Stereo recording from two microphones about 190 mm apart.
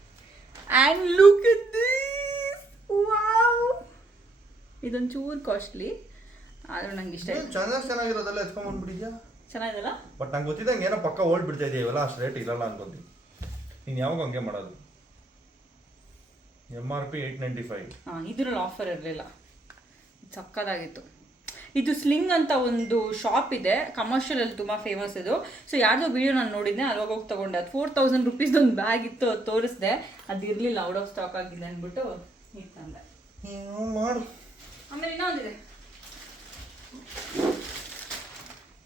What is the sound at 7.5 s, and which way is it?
Speech, 15° right (ahead or behind).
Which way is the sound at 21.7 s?
5° left (ahead or behind).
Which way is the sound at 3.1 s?
5° left (ahead or behind).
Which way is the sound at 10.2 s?
15° right (ahead or behind).